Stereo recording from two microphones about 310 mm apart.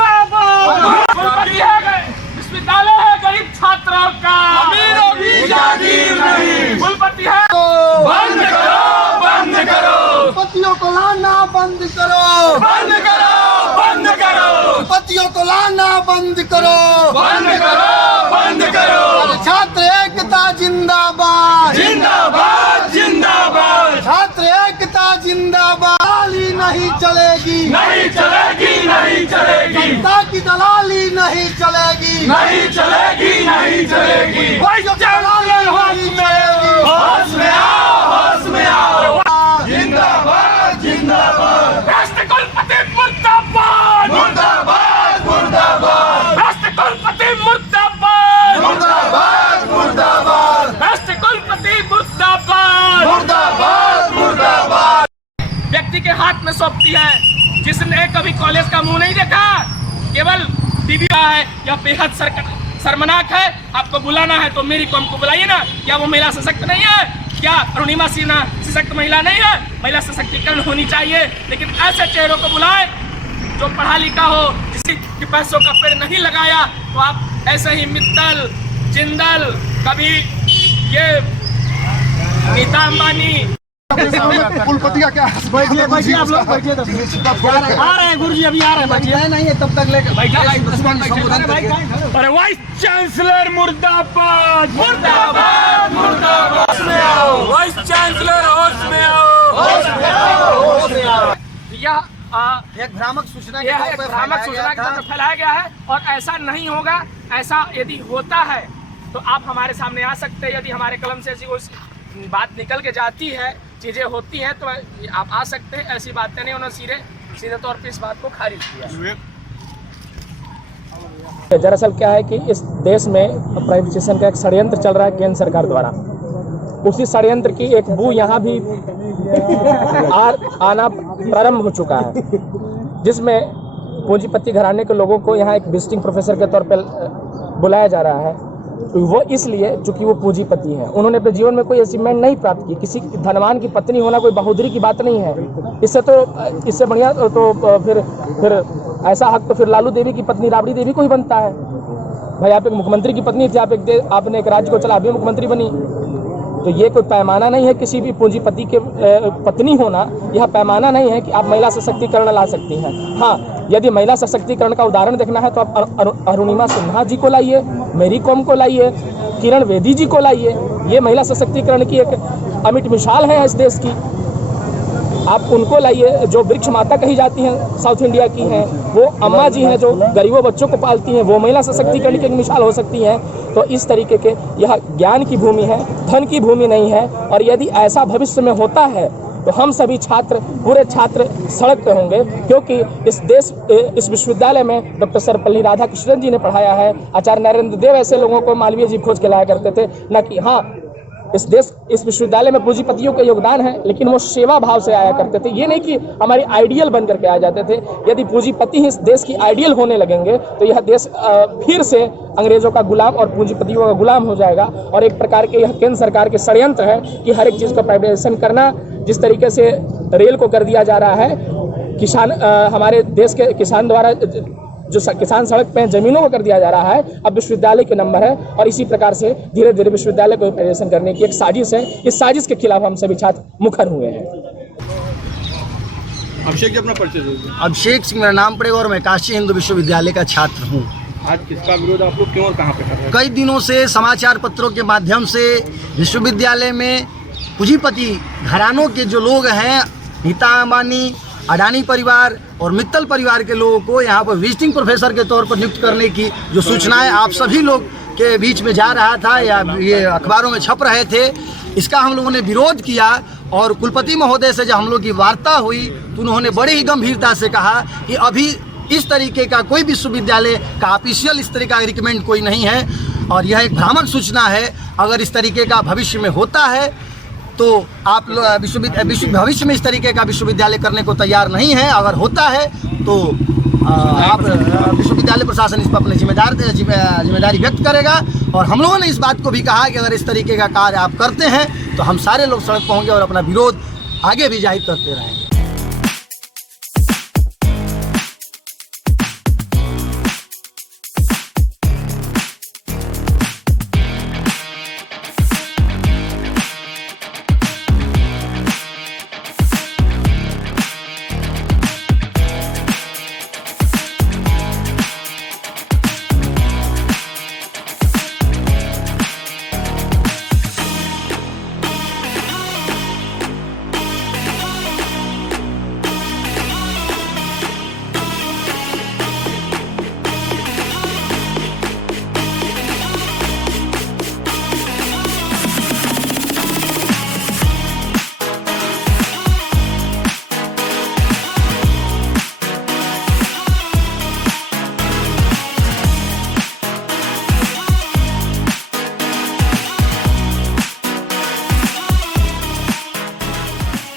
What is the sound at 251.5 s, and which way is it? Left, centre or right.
A man's voice, centre.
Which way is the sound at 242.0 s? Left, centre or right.
Right.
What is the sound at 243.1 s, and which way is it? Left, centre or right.
A man's voice, centre.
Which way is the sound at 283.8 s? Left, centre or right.
Centre.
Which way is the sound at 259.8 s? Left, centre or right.
Centre.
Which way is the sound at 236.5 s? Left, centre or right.
Right.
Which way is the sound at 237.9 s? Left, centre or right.
Centre.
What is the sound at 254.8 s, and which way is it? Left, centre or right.
Speech, right.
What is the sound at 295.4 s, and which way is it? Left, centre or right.
Music, centre.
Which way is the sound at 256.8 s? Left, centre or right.
Centre.